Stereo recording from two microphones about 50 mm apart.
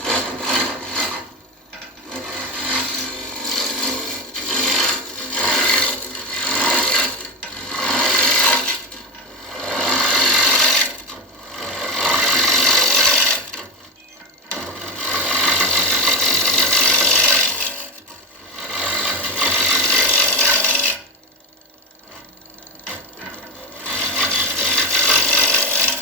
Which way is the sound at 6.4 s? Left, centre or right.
Centre.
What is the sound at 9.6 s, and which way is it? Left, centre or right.
Wood, centre.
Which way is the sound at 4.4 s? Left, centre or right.
Centre.